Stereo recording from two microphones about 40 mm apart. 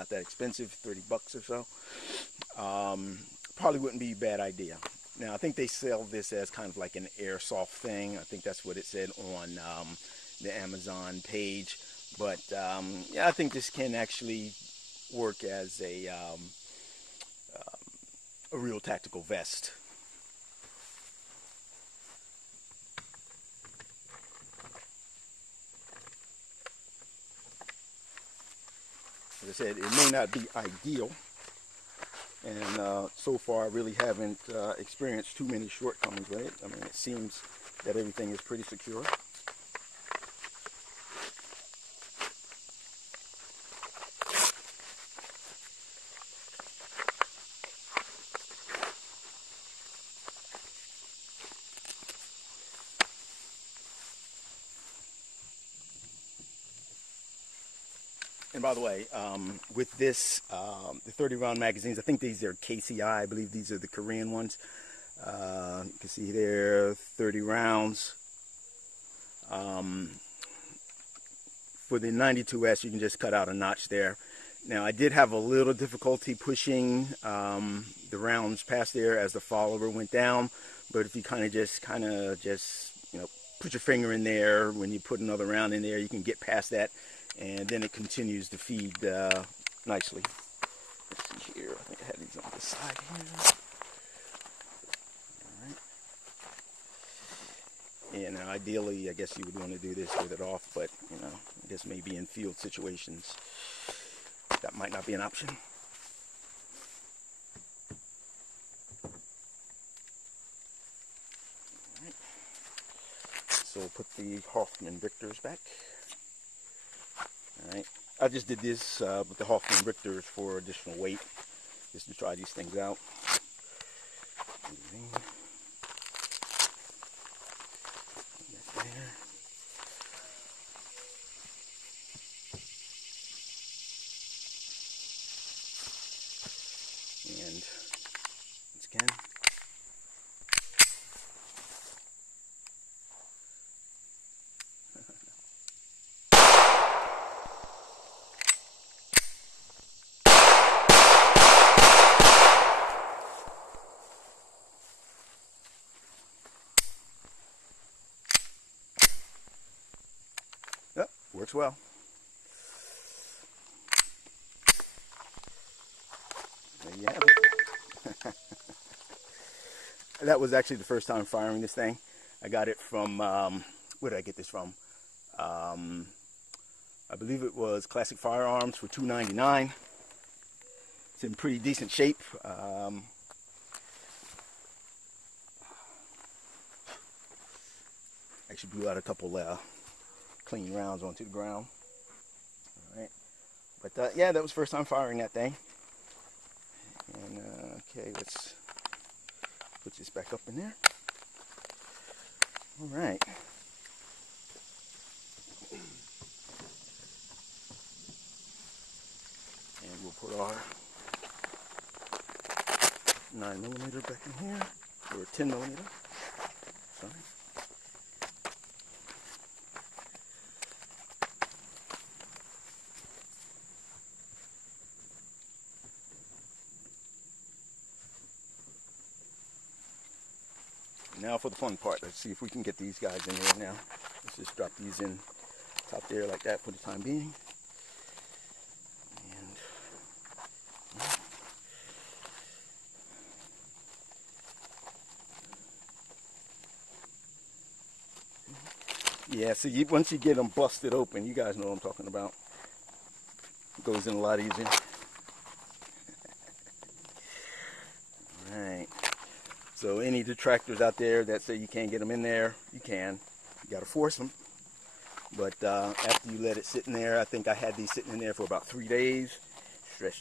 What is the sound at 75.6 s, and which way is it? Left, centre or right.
Speech, left.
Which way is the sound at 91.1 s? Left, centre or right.
Centre.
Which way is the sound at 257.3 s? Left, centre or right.
Left.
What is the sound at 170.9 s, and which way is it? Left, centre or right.
Speech, left.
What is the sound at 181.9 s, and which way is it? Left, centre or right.
Speech, left.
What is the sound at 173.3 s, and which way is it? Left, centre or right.
Speech, left.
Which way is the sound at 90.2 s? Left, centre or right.
Left.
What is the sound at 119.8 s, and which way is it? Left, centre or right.
Speech, centre.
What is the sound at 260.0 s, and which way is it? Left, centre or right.
Speech, left.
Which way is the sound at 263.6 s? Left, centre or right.
Centre.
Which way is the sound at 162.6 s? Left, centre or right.
Left.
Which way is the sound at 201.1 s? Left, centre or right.
Centre.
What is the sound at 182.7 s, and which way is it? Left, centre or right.
Cricket, centre.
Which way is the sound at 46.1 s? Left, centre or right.
Centre.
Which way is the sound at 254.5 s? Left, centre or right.
Centre.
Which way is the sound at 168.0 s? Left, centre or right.
Centre.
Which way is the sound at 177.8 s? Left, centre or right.
Left.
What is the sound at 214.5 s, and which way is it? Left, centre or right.
Walk, centre.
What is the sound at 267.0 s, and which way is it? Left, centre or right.
Speech, left.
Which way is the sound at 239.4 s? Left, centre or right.
Centre.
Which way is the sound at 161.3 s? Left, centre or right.
Centre.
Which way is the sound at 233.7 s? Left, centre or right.
Centre.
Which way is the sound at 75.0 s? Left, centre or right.
Left.